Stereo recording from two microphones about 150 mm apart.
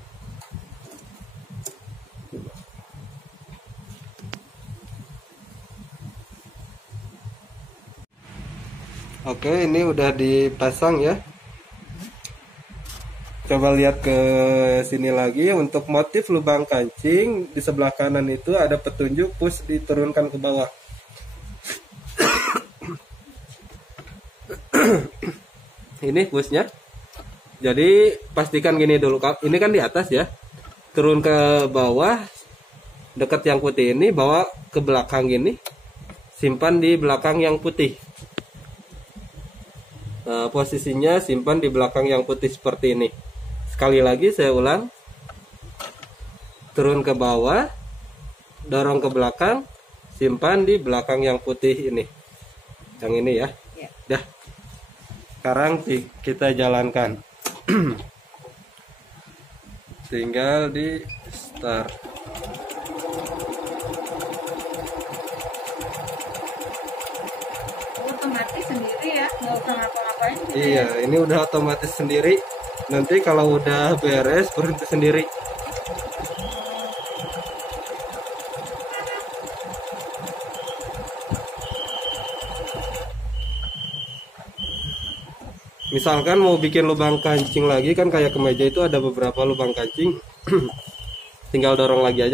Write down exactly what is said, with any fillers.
Oke, ini udah dipasang ya. Coba lihat ke sini lagi. Untuk motif lubang kancing di sebelah kanan itu ada petunjuk push diturunkan ke bawah. Ini pushnya. Jadi pastikan gini dulu, ini kan di atas ya. Turun ke bawah, dekat yang putih ini, bawa ke belakang gini. Simpan di belakang yang putih. Nah, posisinya simpan di belakang yang putih seperti ini. Sekali lagi saya ulang. Turun ke bawah, dorong ke belakang, simpan di belakang yang putih ini. Yang ini ya. Ya. Dah. Sekarang kita jalankan. Tinggal di start. Otomatis sendiri ya, nggak usah ngapa-ngapain. Iya, ya? Ini udah otomatis sendiri. Nanti kalau udah beres berhenti sendiri. Misalkan mau bikin lubang kancing lagi kan kayak kemeja itu ada beberapa lubang kancing. Tinggal dorong lagi aja.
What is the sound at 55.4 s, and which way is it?
Speech, 15° right (ahead or behind).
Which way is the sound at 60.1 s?
10° right (ahead or behind).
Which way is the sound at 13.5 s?
15° right (ahead or behind).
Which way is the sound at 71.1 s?
5° right (ahead or behind).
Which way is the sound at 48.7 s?
Centre (ahead or behind).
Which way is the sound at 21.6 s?
15° right (ahead or behind).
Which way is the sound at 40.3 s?
Centre (ahead or behind).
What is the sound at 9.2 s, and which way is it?
A man's voice, 5° right (ahead or behind).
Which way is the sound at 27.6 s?
5° right (ahead or behind).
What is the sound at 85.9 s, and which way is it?
Speech, 5° right (ahead or behind).